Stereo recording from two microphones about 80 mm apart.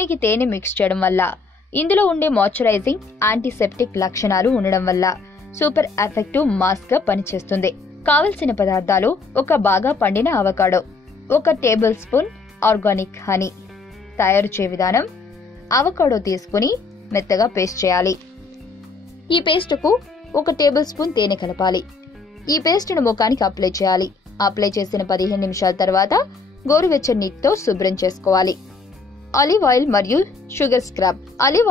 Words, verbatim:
దీనికి తేనె మిక్స్ చేయడం వల్ల ఇందులో ఉండే మాయిశ్చరైజింగ్ యాంటీసెప్టిక్ లక్షణాలు ఉండడం వల్ల సూపర్ ఎఫెక్టివ్ మాస్క్ గా పనిచేస్తుంది. కావలసిన పదార్థాలు: ఒక బాగా పండిన అవకాడో, ఒక టేబుల్ స్పూన్ ఆర్గానిక్ హనీ. తయారు చేయ విధానం: అవకాడో తీసుకుని మెత్తగా పేస్ట్ చేయాలి. ఈ పేస్టుకు ఒక టేబుల్ స్పూన్ తేనె కలపాలి. ఈ పేస్టును ముఖానికి అప్లై చేయాలి. అప్లై చేసిన పదిహేను నిమిషాల తర్వాత గోరువెచ్చని నీటితో శుభ్రం చేసుకోవాలి. ఆలివ్ ఆయిల్ మరియు షుగర్ స్క్రబ్. ఆలివ్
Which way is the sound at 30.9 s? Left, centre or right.
Left.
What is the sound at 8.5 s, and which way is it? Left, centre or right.
A woman's voice, left.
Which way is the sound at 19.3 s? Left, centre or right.
Left.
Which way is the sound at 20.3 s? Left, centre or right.
Left.